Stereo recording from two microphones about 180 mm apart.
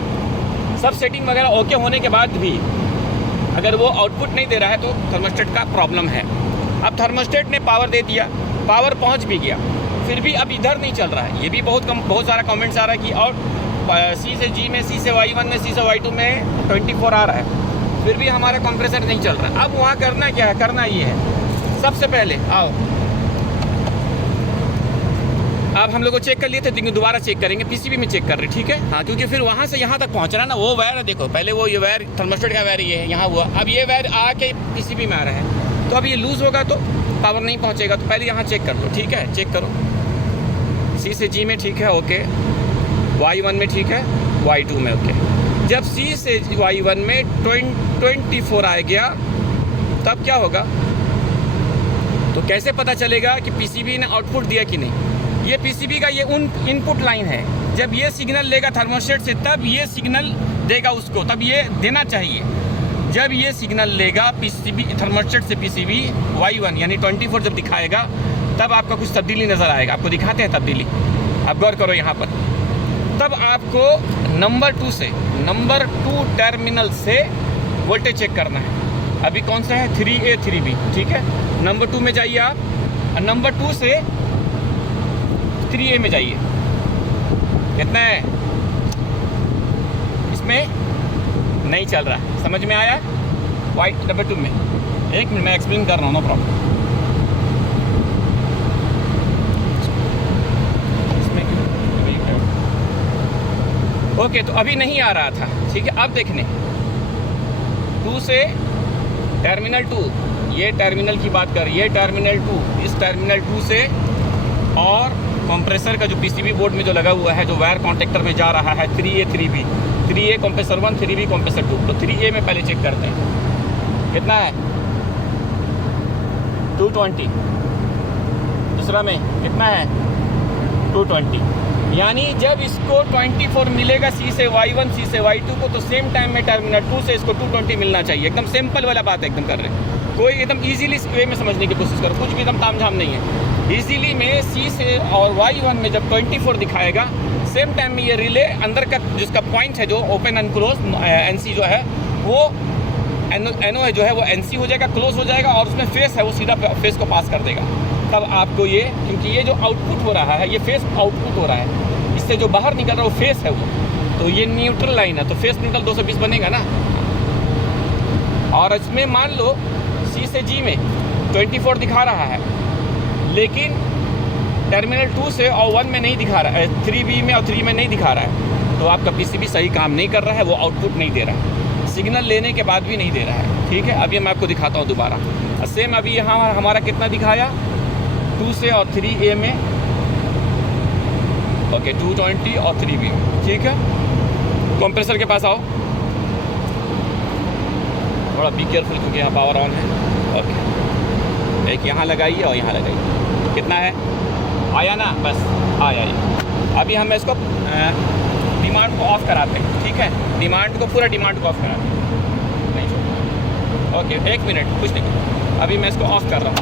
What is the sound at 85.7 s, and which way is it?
Speech, 65° left (ahead or behind).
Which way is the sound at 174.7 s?
60° left (ahead or behind).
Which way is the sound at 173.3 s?
60° left (ahead or behind).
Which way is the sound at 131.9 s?
45° left (ahead or behind).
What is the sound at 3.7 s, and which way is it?
Speech, 65° left (ahead or behind).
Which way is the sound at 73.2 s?
60° left (ahead or behind).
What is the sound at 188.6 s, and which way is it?
Speech, 60° left (ahead or behind).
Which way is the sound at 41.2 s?
60° left (ahead or behind).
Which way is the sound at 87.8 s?
70° left (ahead or behind).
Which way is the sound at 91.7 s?
70° left (ahead or behind).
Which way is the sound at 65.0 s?
65° left (ahead or behind).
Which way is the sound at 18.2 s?
65° left (ahead or behind).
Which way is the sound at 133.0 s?
55° left (ahead or behind).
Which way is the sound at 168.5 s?
60° left (ahead or behind).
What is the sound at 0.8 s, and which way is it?
Speech, 65° left (ahead or behind).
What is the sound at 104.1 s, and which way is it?
Speech, 65° left (ahead or behind).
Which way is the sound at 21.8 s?
65° left (ahead or behind).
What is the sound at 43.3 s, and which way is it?
Speech, 60° left (ahead or behind).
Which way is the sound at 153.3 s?
60° left (ahead or behind).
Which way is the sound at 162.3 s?
60° left (ahead or behind).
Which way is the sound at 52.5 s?
60° left (ahead or behind).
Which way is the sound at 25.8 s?
65° left (ahead or behind).